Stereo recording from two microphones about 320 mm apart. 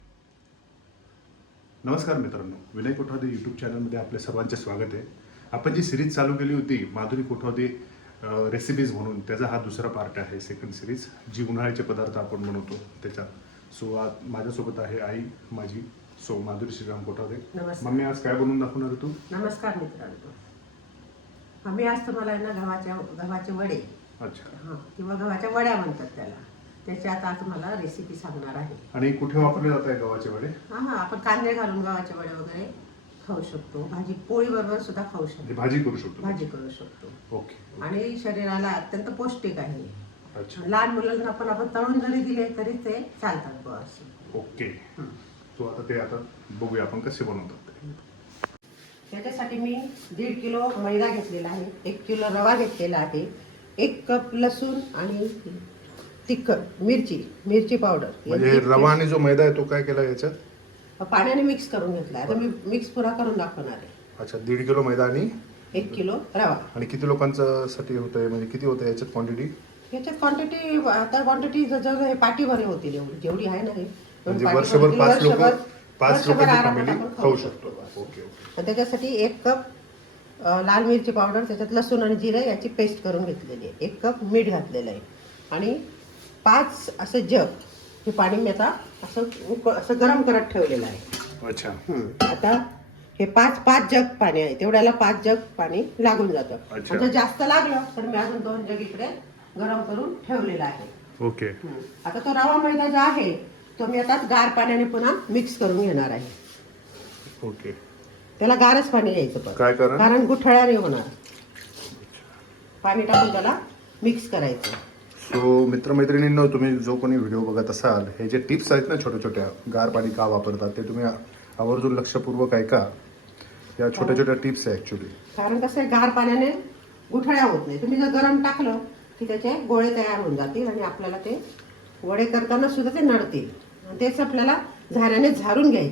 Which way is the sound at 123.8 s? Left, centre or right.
Centre.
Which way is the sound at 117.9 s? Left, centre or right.
Centre.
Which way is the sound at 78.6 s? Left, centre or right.
Left.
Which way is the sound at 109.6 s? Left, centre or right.
Centre.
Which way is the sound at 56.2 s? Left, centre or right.
Left.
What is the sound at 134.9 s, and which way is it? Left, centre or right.
A woman's voice, left.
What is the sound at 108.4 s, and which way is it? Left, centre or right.
Speech, left.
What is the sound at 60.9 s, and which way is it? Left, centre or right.
Speech, left.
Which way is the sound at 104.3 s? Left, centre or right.
Centre.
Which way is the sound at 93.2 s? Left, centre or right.
Left.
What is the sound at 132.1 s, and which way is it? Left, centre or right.
A woman's voice, left.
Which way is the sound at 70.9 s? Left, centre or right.
Left.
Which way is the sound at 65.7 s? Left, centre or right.
Left.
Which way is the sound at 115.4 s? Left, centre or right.
Centre.